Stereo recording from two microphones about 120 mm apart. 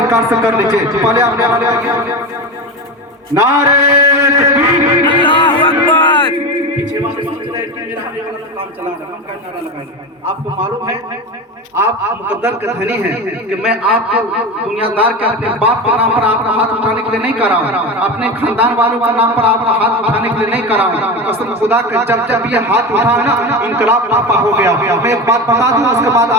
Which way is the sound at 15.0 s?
15° right (ahead or behind).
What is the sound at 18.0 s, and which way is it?
Speech, 15° right (ahead or behind).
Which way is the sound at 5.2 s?
40° left (ahead or behind).